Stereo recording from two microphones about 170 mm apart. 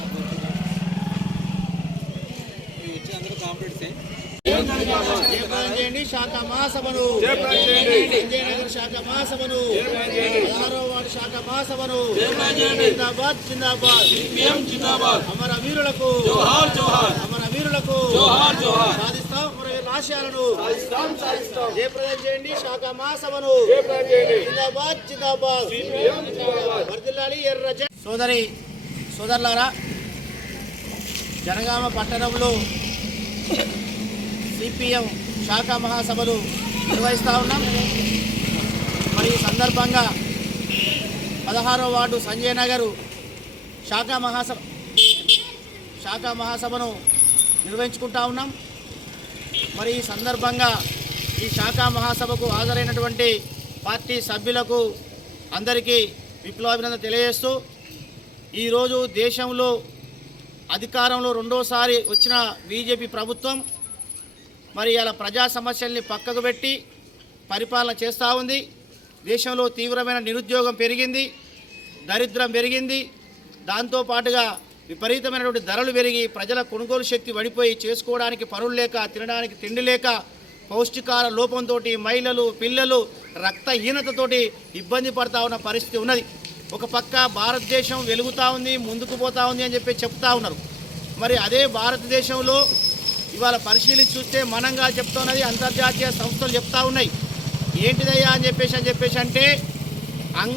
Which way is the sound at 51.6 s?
Centre (ahead or behind).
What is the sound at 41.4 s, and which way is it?
Speech, 5° right (ahead or behind).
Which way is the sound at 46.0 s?
Centre (ahead or behind).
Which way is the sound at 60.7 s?
5° right (ahead or behind).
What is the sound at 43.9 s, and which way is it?
Speech, centre (ahead or behind).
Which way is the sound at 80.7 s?
5° right (ahead or behind).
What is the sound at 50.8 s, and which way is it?
Vehicle, 50° right (ahead or behind).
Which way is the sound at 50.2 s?
5° right (ahead or behind).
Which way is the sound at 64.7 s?
5° right (ahead or behind).